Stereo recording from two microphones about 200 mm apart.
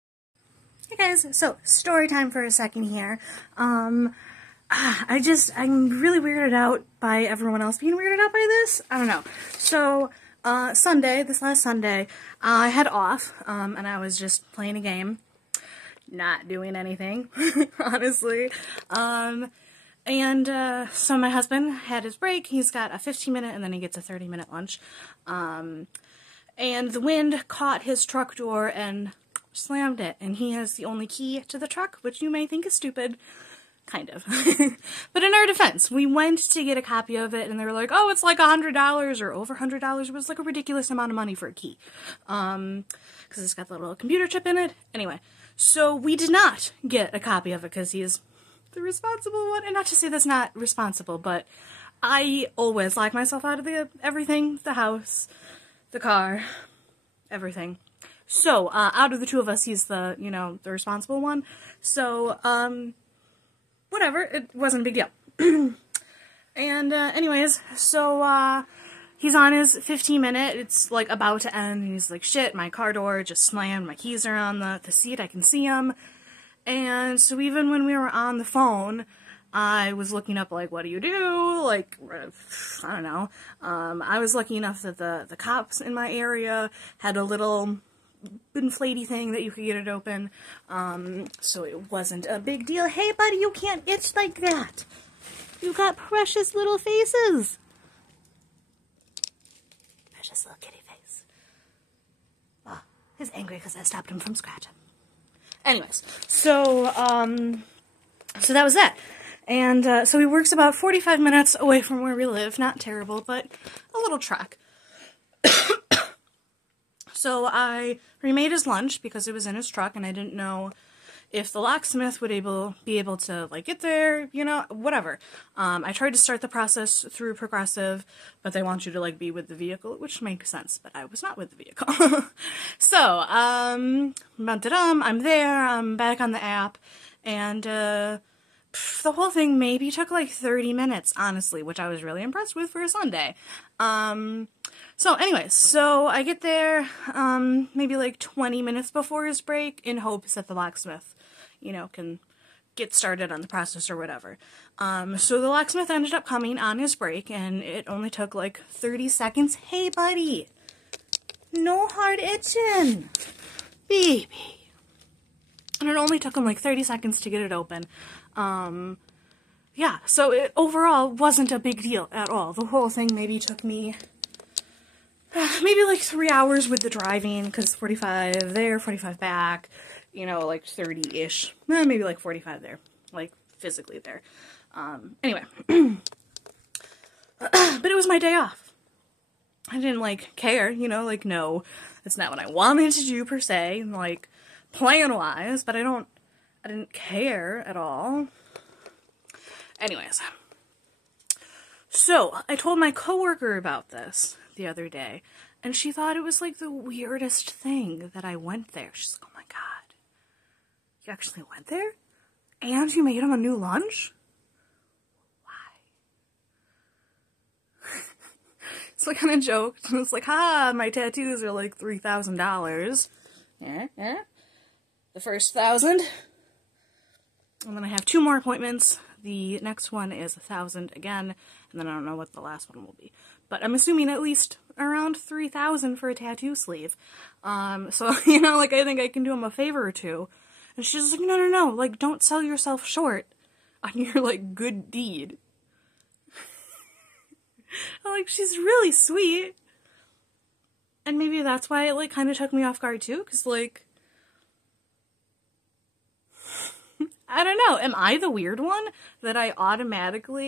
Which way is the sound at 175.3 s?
5° right (ahead or behind).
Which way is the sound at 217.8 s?
10° right (ahead or behind).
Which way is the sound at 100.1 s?
10° right (ahead or behind).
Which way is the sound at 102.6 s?
Centre (ahead or behind).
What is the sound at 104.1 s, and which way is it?
Speech, 10° right (ahead or behind).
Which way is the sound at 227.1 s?
15° right (ahead or behind).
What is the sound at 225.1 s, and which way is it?
A woman's voice, 25° right (ahead or behind).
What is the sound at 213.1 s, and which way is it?
Speech, 10° right (ahead or behind).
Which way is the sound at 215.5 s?
10° right (ahead or behind).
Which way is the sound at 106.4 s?
Centre (ahead or behind).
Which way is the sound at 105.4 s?
15° right (ahead or behind).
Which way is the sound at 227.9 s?
5° right (ahead or behind).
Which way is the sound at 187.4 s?
5° right (ahead or behind).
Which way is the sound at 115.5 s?
Centre (ahead or behind).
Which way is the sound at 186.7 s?
Centre (ahead or behind).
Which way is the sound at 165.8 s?
5° right (ahead or behind).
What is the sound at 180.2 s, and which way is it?
Speech, centre (ahead or behind).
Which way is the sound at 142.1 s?
5° right (ahead or behind).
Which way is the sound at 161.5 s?
10° right (ahead or behind).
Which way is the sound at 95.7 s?
10° right (ahead or behind).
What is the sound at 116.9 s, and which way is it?
Speech, centre (ahead or behind).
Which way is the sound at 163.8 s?
Centre (ahead or behind).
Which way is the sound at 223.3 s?
25° right (ahead or behind).